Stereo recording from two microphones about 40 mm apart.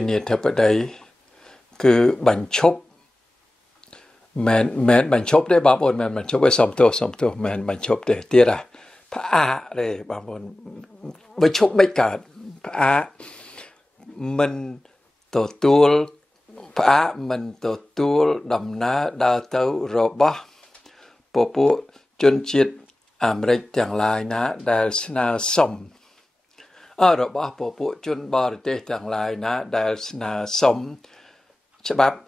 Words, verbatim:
เนี่ยถ้าประเดี๋ยวคือบัญชบแมนแมนบัญชบได้บางคนแมนบัญชบไปสมตัวสมตัวแมนบัญชบได้เตี้ยละพระอาเลยบางคนบัญชบไม่เกิดพระอามันตัวตัวพระอามันตัวตัวดำน้าดาวเต้ารบะปปุจนจิตอเมริกจังลายนะได้สนาสมอรบะปปุจนบริเตจังลายนะได้สนาสมฉบับ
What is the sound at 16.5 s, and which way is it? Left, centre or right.
Speech, centre.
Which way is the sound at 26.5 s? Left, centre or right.
Centre.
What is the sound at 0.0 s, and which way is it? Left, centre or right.
Speech, centre.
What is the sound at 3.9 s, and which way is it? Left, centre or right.
Speech, left.